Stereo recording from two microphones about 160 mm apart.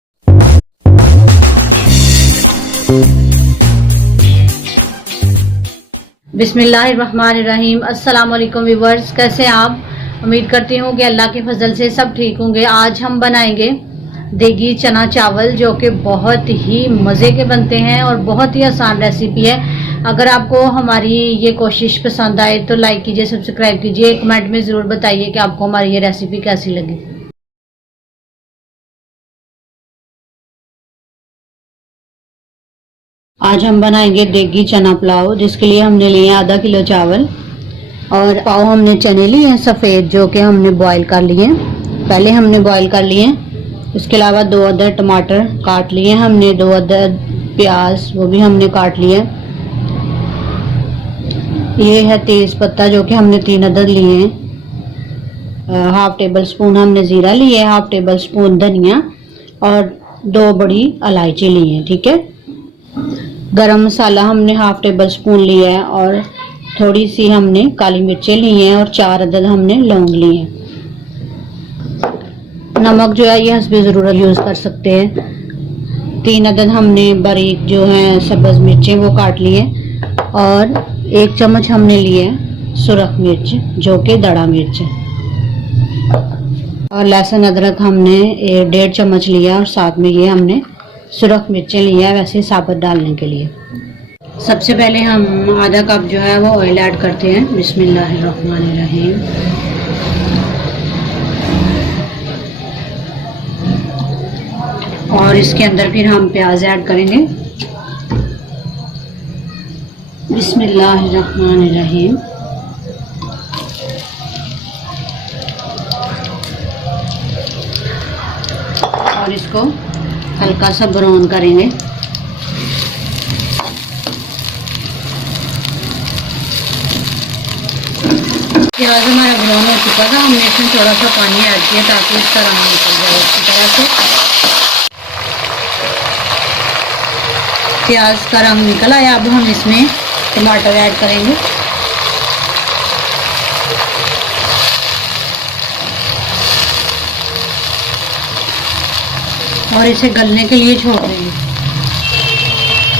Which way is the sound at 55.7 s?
40° right (ahead or behind).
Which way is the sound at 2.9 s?
15° left (ahead or behind).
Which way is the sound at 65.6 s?
40° right (ahead or behind).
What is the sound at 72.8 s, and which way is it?
Speech, 15° right (ahead or behind).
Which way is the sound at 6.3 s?
10° left (ahead or behind).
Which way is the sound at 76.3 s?
30° right (ahead or behind).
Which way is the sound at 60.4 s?
40° right (ahead or behind).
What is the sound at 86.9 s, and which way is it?
A woman's voice, 30° right (ahead or behind).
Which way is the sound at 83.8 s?
40° right (ahead or behind).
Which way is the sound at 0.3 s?
5° left (ahead or behind).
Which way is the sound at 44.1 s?
30° right (ahead or behind).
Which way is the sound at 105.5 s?
70° left (ahead or behind).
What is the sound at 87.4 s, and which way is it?
Speech, 30° right (ahead or behind).